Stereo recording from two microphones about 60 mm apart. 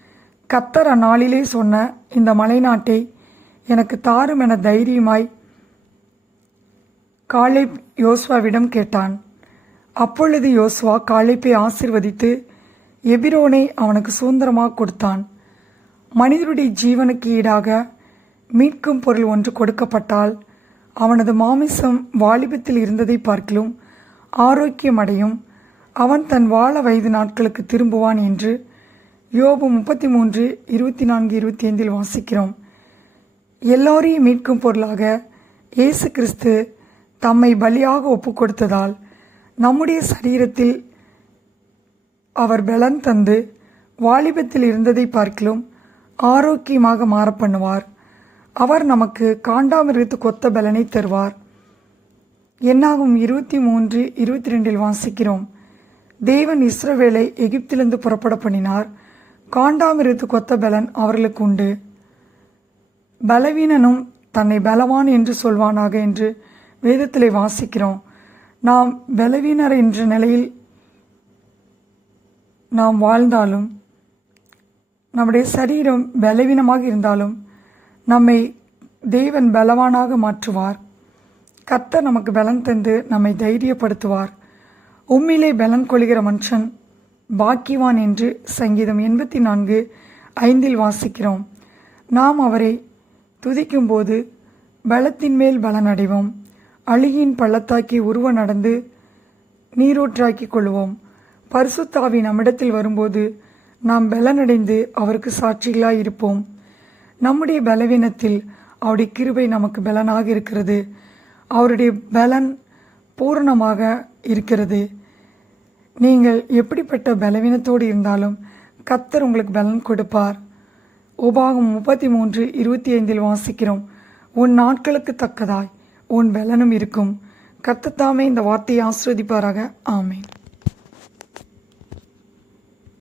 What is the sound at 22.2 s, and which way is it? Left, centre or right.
Speech, right.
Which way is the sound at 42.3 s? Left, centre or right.
Right.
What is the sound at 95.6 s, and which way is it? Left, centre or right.
Speech, left.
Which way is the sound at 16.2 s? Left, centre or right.
Right.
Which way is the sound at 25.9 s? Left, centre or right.
Right.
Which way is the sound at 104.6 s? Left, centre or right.
Centre.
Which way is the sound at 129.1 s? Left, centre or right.
Left.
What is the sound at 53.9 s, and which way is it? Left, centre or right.
A woman's voice, right.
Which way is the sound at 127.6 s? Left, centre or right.
Left.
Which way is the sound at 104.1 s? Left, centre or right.
Right.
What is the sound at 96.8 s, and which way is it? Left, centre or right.
A woman's voice, right.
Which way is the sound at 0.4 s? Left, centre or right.
Right.